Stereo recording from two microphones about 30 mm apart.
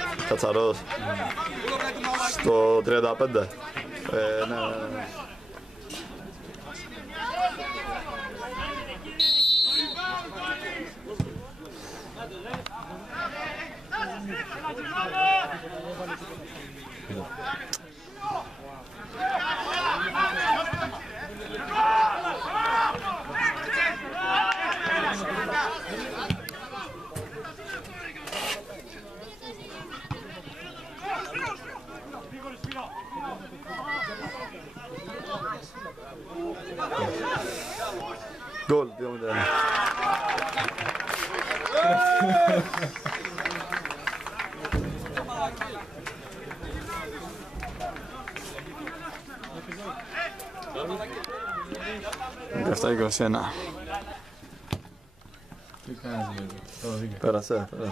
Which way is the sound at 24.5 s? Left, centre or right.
Centre.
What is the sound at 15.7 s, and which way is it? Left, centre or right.
Chatter, centre.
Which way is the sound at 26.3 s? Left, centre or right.
Centre.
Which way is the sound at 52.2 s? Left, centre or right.
Right.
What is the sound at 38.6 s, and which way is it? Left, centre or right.
Speech, centre.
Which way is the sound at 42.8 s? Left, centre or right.
Centre.